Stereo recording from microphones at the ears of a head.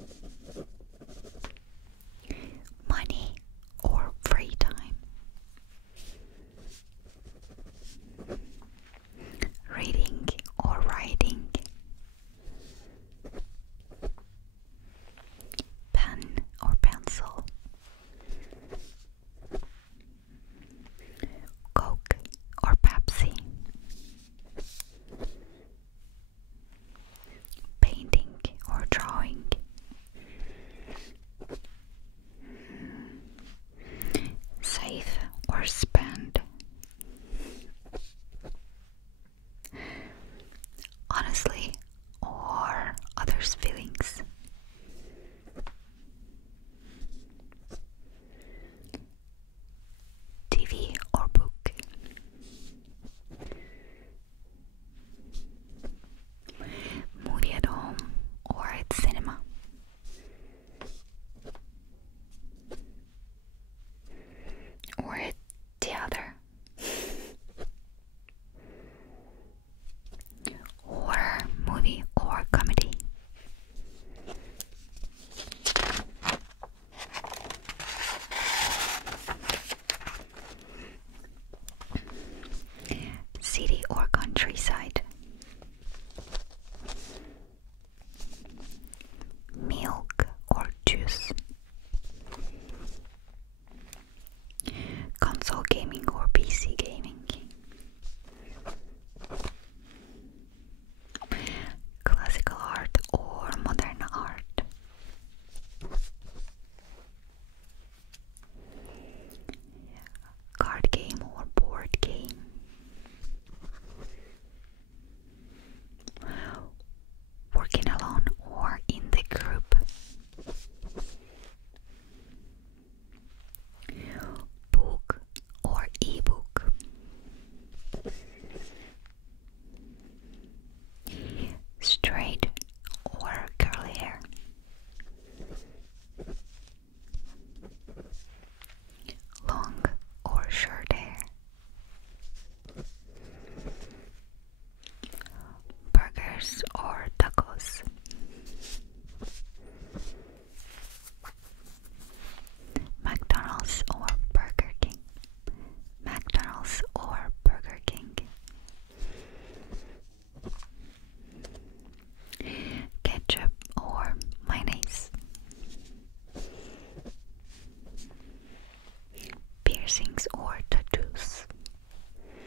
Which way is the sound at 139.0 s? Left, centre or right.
Right.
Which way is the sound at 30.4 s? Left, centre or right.
Centre.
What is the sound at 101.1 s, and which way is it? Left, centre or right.
Whispering, left.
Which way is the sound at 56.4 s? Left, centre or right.
Right.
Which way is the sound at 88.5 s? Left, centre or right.
Left.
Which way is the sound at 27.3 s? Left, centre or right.
Right.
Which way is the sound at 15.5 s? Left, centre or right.
Right.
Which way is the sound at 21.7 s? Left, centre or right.
Left.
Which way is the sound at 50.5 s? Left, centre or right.
Left.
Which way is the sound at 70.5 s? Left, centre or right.
Left.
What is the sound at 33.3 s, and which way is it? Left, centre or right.
Whispering, left.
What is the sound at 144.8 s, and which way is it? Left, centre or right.
Whispering, left.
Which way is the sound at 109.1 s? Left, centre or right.
Right.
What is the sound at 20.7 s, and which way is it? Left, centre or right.
Chewing, left.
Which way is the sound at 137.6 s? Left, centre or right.
Centre.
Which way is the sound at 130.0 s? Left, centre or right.
Left.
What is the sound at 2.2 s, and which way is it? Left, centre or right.
Whispering, right.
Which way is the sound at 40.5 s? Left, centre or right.
Right.